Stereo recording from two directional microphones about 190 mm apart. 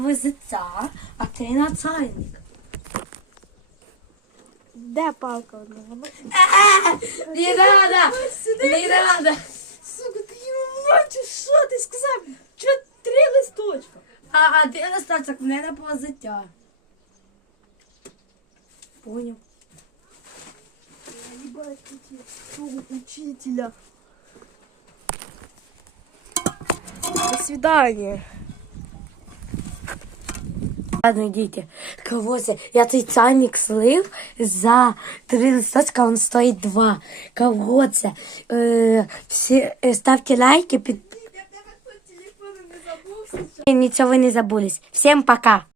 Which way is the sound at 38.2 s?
20° left (ahead or behind).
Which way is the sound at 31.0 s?
10° right (ahead or behind).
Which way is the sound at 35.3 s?
5° right (ahead or behind).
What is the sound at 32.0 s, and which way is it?
A woman's voice, 15° left (ahead or behind).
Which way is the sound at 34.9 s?
15° left (ahead or behind).